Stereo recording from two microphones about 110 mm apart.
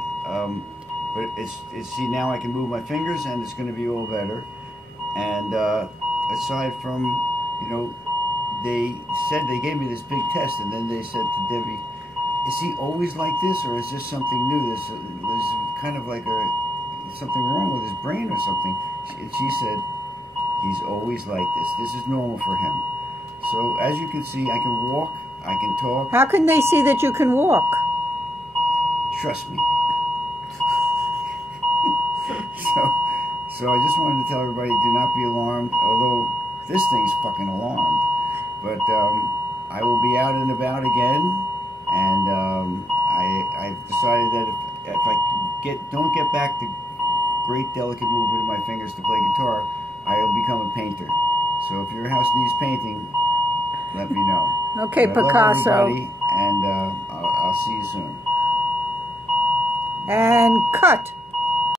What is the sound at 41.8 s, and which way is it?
Music, 15° right (ahead or behind).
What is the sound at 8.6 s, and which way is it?
Speech, 10° right (ahead or behind).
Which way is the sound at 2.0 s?
Centre (ahead or behind).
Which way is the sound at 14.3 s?
10° right (ahead or behind).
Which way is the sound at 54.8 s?
15° right (ahead or behind).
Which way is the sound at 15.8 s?
10° right (ahead or behind).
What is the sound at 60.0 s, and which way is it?
Speech, 25° right (ahead or behind).